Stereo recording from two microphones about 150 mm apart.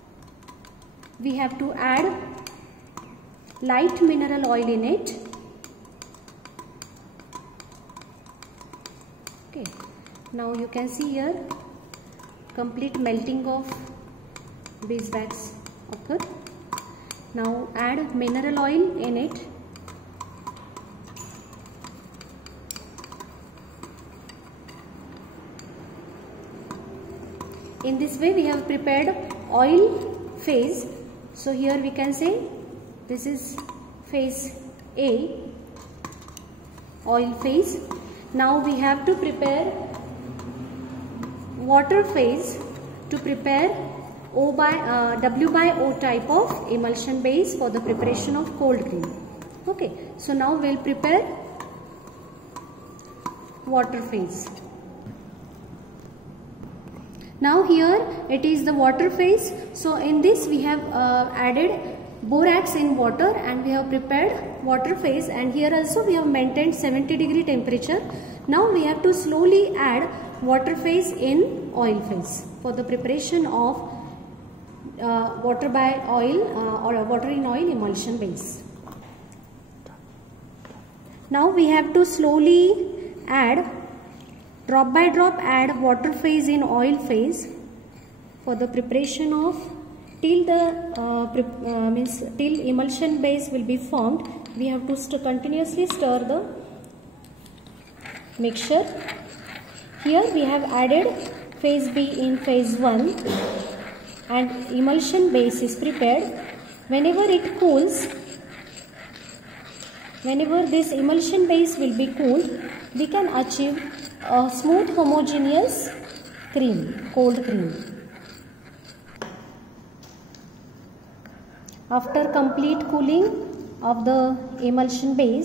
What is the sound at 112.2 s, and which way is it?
A woman's voice, centre (ahead or behind).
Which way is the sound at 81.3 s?
60° right (ahead or behind).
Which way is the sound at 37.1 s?
80° right.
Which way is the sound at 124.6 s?
55° right (ahead or behind).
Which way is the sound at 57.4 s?
70° right (ahead or behind).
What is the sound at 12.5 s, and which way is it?
Speech, 75° right (ahead or behind).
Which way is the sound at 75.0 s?
70° right (ahead or behind).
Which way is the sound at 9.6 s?
80° right.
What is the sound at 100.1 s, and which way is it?
A woman's voice, 40° right (ahead or behind).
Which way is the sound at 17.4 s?
70° right (ahead or behind).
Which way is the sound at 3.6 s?
80° right.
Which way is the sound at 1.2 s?
75° right (ahead or behind).